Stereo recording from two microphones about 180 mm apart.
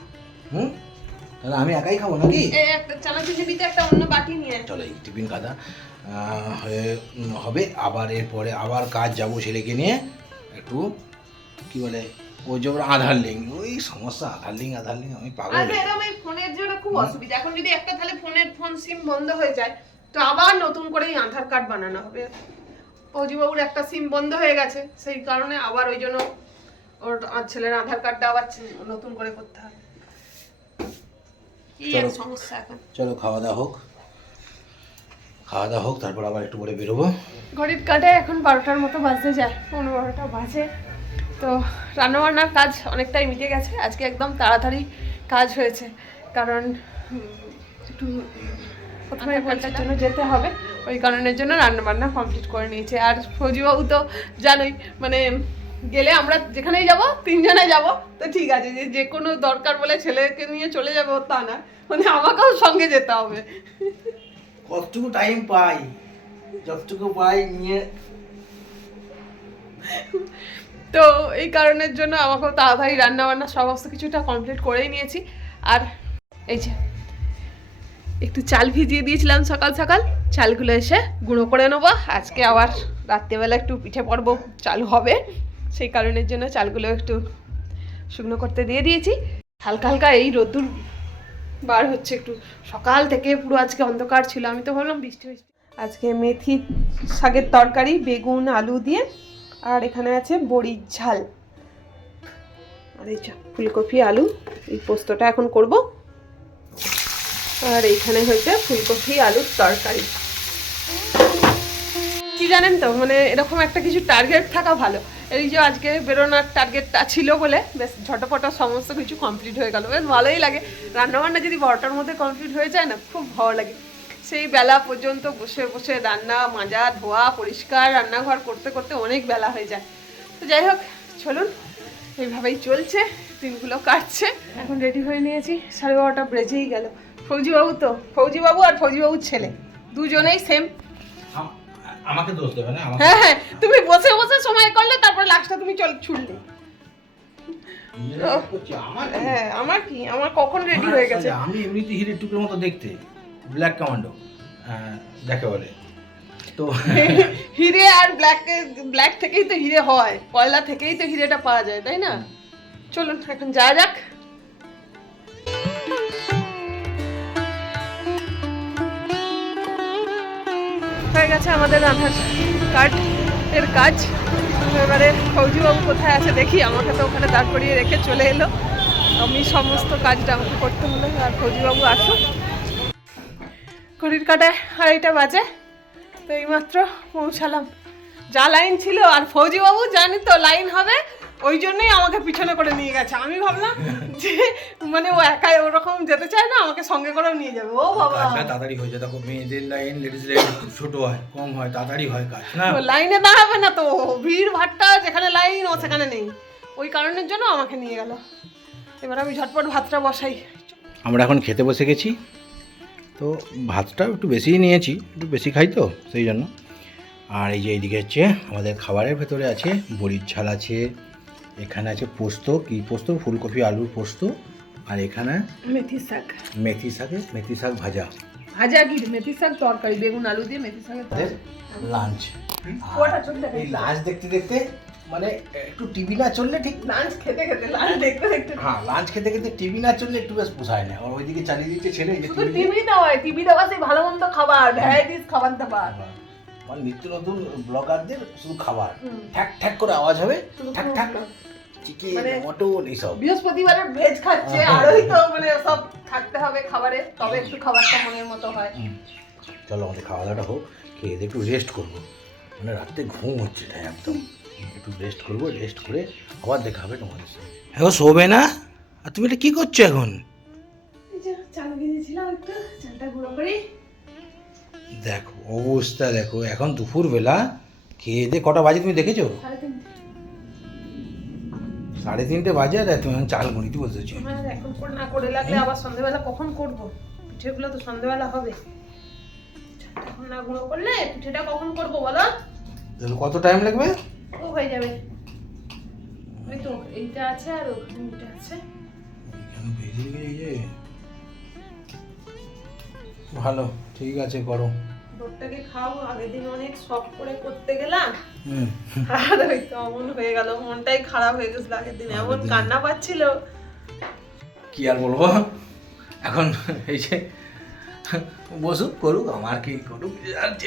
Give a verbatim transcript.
হুম তাহলে আমি একাই খাবো নাকি? এই একটা চানাচুর নিবি তো, একটা অন্য বাটি নিয়ে চলো। এই টিফিন কাদা হবে, আবার এরপরে আবার কাজ যাবো ছেলেকে নিয়ে। একটু কি বলে ওই যে আধার লিঙ্ক, ওই সমস্যা আধার লিঙ্ক আধার লিঙ্ক আমি পাগল। আরে এরকম এই ফোনের জন্য খুব অসুবিধা। এখন যদি একটা তাহলে ফোনের ফোন সিম বন্ধ হয়ে যায় তো আবার নতুন করে আধার কার্ড বানানো হবে। অজিবাবুর একটা সিম বন্ধ হয়ে গেছে, সেই কারণে আবার ওই জন্য ওর ছেলের আধার কার্ডটা আবার নতুন করে করতে হবে। এই এক সমস্যা এখন। চলো খাওয়া দাওয়া হোক, খাওয়া দাওয়া হোক, তারপর আবার একটু পরে বেরোবো। ঘড়ির কাটে এখন বারোটার মতো বাজতে যায়, পনেরো বারোটা বাজে। তো রান্নাবান্নার কাজ অনেকটাই মিটে গেছে আজকে, একদম তাড়াতাড়ি কাজ হয়েছে। কারণ একটু প্রথমে কাজের জন্য যেতে হবে, ওই কারণের জন্য রান্নাবান্না কমপ্লিট করে নিয়েছে। আর ফৌজিবাবু তো জানোই, মানে গেলে আমরা যেখানেই যাব তিনজনে যাব তো ঠিক আছে, যে যে কোনো দরকার বলে ছেলেকে নিয়ে চলে যাবো তা না, মানে আমাকেও সঙ্গে যেতে হবে। কতটুকু টাইম পাই, যতটুকু পাই নিয়ে, তো এই কারণের জন্য আমাকেও তাড়াতাড়ি রান্নাবান্না সমস্ত কিছুটা কমপ্লিট করেই নিয়েছি। আর এই যে একটু চাল ভিজিয়ে দিয়েছিলাম সকাল সকাল, চালগুলো এসে গুঁড়ো করে নেবো। আজকে আবার রাত্রেবেলা একটু পিঠে পর্ব চালু হবে, সেই কারণের জন্য চালগুলো একটু শুকনো করতে দিয়ে দিয়েছি। হালকা হালকা এই রোদ্দুর বার হচ্ছে, একটু সকাল থেকে পুরো আজকে অন্ধকার ছিল, আমি তো ভাবলাম বৃষ্টি বৃষ্টি। আজকে মেথি শাকের তরকারি, বেগুন আলু দিয়ে, আর এখানে আছে বড়ির ঝাল, আর এই ফুলকপি আলু, এই পোস্তটা এখন করব। আর এইখানে হচ্ছে ফুলকপি আলুর তরকারি। কি জানেন তো, মানে এরকম একটা কিছু টার্গেট থাকা ভালো। এই যে আজকে বেরোনোর টার্গেটটা ছিল বলে বেশ ঝটপট সমস্ত কিছু কমপ্লিট হয়ে গেল, বেশ ভালোই লাগে। রান্নাবান্না যদি বারোটার মধ্যে কমপ্লিট হয়ে যায় না, খুব ভালো লাগে। সেই বেলা পর্যন্ত বসে বসে রান্না মাজা ধোয়া পরিষ্কার রান্নাঘর করতে করতে অনেক বেলা হয়ে যায়। তো যাই হোক, চলুন, এইভাবেই চলছে, দিনগুলো কাটছে। এখন রেডি হয়ে নিয়েছি, সাড়ে বারোটা বেজেই গেল। ফৌজিবাবু তো ফৌজিবাবু আর ফৌজিবাবুর ছেলে দুজনেই সেম। আমাকে দোষ দেবে না? হ্যাঁ হ্যাঁ, তুমি বসে বসে সময় করলে, তারপর লাস্টটা তুমি চল ছুটলে। হ্যাঁ, আমার কি, আমার কখন রেডি হয়ে গেছে। আমি এমনিতে হিরের টুকরোর মতো দেখতে, ব্ল্যাক কমান্ডো দেখে বলে তো। হিরে আর ব্ল্যাক, ব্ল্যাক থেকেই তো হিরে হয়, কয়লা থেকেই তো হিরেটা পাওয়া যায়, তাই না? চলুন এখন যা যাক। হয়ে গেছে আমাদের আধার কার্ডের কাজ। এবারে ফৌজিবাবু কোথায় আছে দেখি, আমাকে তো ওখানে দাঁড় করিয়ে রেখে চলে এলো, আমি সমস্ত কাজটা আমাকে করতে হলো। আর ফৌজিবাবু আসুক, ঘড়ির কাটায় আড়াইটা বাজে, তো এইমাত্র পৌঁছালাম। যা লাইন ছিল, আর ফৌজিবাবু জানি তো লাইন হবে, ওই জন্যই আমাকে পিছনে করে নিয়ে গেছে। আমি ভাবলাম যে মানে ও একাই ওরকম যেতে চায় না, আমাকে সঙ্গে করেও নিয়ে যাবে। ও বাবা, তাড়াতাড়ি হয়ে যায়, দেখো মেয়েদের লাইন লেডিস লাইন ছোট হয়, কম হয়, তাড়াতাড়ি হয় কাজ না। লাইনে দাঁড়াবে না তো, ভিড় ভাট্টা যেখানে লাইন ও সেখানে নেই, ওই কারণের জন্য আমাকে নিয়ে গেল। এবার আমি ঝটপট ভাতটা বসাই। আমরা এখন খেতে বসে গেছি, তো ভাতটা একটু বেশিই নিয়েছি, একটু বেশি খাই তো সেই জন্য। আর এই যে এইদিকে হচ্ছে আমাদের খাবারের ভেতরে আছে বড়ির ঝাল আছে, এখানে আছে পোস্ত, কি পোস্ত, ফুলকপি আলুর পোস্ত, আর এখানে মেথি শাক, মেথি শাকে মেথি শাক ভাজা ভাজা কি মেথি শাক তরকারি, বেগুন আলু দিয়ে মেথি শাকের লাঞ্চ। এই লাঞ্চ দেখতে দেখতে মানে একটু টিভি না চললে ঠিক, লাঞ্চ খেতে খেতে লাঞ্চ দেখতে দেখতে হ্যাঁ লাঞ্চ খেতে খেতে টিভি না চললে একটু বেশ পোষায় না। আর ওইদিকে চালিয়ে দিচ্ছে ছেলে, এই যে টিভি না হয়, টিভি দেওয়া সেই ভালো মন্দ খাবার, ভ্যারাইটিস খাবার দাবার, মানে নিত্য নতুন ব্লগারদের শুধু খাবার, ঠ্যাক ঠ্যাক করে আওয়াজ হবে, ঠ্যাক ঠ্যাক চিকেন মটন এইসব। বৃহস্পতিবারে ভেজ খাচ্ছে, আর ওই তো মানে সব থাকতে হবে খাবারে, তবে একটু খাবারটা মনের মতো হয়। চলো আমাদের খাওয়া দাওয়াটা হোক, খেয়ে একটু রেস্ট করবো, মানে রাতে ঘুম হচ্ছে না একদম, একটু রেস্ট করবো, রেস্ট করে আবার দেখা হবে তোমাদের সাথে। হ্যাঁ শোবে না? আর তুমি এটা কি করছো এখন? চাল ভেজেছিলাম একটু, চালটা গুঁড়ো করি। দেখো অবস্থা দেখো, এখন দুপুর বেলা খেয়ে দিয়ে কটা বাজে তুমি দেখেছো? সাড়ে তিনটে বাজে, আর তুমি চাল গুঁড়িতে বসেছো। এখন না করে লাগলে আবার সন্ধ্যাবেলা কখন করবো? পিঠেগুলো তো সন্ধ্যাবেলা হবে, এখন না গুঁড়ো করলে পিঠেটা কখন করবো বলো? কত টাইম লাগবে? ও হয়ে যাবে, ওই তো এইটা আছে আর ওখানে এটা আছে। কেন ভেজে গিয়ে ভালো, ঠিক আছে করো। ভোরটাকে খাও, আগের দিন অনেক শখ করে করতে গেলাম, আর ওই তো এমন হয়ে গেল, মনটাই খারাপ হয়ে গেছিল। আগের দিন এমন কান্না পাচ্ছিল, কি আর বলবো। এখন এই যে বসুক করুক, আমার কি করুক,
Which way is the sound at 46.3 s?
10° left (ahead or behind).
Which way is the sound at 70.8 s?
5° right (ahead or behind).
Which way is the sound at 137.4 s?
10° left (ahead or behind).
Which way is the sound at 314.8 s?
5° right (ahead or behind).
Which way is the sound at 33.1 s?
35° right (ahead or behind).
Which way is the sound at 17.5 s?
55° left (ahead or behind).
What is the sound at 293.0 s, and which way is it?
Speech, 10° left (ahead or behind).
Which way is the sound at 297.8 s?
Centre (ahead or behind).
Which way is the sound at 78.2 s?
Centre (ahead or behind).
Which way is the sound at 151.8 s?
Centre (ahead or behind).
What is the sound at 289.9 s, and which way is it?
Speech, 5° left (ahead or behind).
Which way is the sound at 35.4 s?
Centre (ahead or behind).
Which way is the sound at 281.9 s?
10° right (ahead or behind).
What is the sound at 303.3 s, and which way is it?
A woman's voice, 5° left (ahead or behind).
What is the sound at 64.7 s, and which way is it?
A woman's voice, 5° right (ahead or behind).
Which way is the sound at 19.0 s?
15° left (ahead or behind).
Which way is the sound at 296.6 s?
Centre (ahead or behind).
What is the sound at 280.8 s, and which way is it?
Music, centre (ahead or behind).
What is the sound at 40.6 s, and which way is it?
A woman's voice, 10° left (ahead or behind).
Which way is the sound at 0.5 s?
15° right (ahead or behind).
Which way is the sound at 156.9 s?
25° left (ahead or behind).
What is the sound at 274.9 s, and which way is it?
Speech, centre (ahead or behind).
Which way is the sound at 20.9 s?
5° left (ahead or behind).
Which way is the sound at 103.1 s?
10° right (ahead or behind).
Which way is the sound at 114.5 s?
Centre (ahead or behind).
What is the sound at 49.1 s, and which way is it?
A woman's voice, 5° left (ahead or behind).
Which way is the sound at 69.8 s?
15° right (ahead or behind).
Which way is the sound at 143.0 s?
20° left (ahead or behind).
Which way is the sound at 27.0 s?
10° left (ahead or behind).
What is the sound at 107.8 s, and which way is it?
Speech, 5° right (ahead or behind).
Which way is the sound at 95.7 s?
Centre (ahead or behind).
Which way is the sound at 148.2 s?
15° left (ahead or behind).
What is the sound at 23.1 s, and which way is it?
A woman's voice, 10° left (ahead or behind).